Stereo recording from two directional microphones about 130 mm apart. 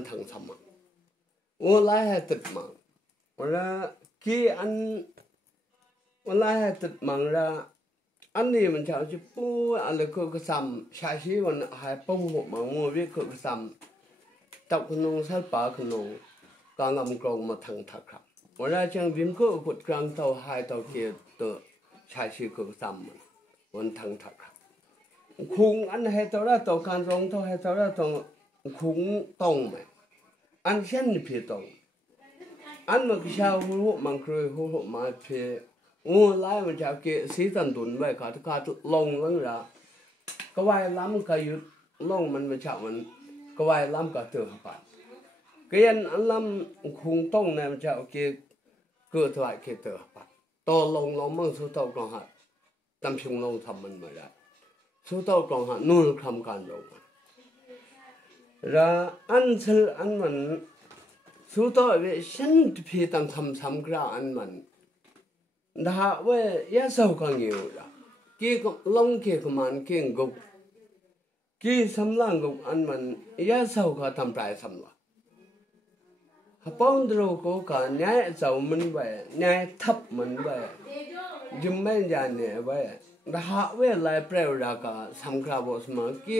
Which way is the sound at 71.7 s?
15° left (ahead or behind).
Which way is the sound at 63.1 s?
20° left (ahead or behind).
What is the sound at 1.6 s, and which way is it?
Speech, 30° left (ahead or behind).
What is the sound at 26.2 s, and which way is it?
Speech, 20° left (ahead or behind).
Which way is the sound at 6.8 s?
20° left (ahead or behind).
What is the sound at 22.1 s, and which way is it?
Speech, 15° left (ahead or behind).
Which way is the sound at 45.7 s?
10° left (ahead or behind).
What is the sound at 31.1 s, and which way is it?
Speech, 10° left (ahead or behind).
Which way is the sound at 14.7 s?
30° left (ahead or behind).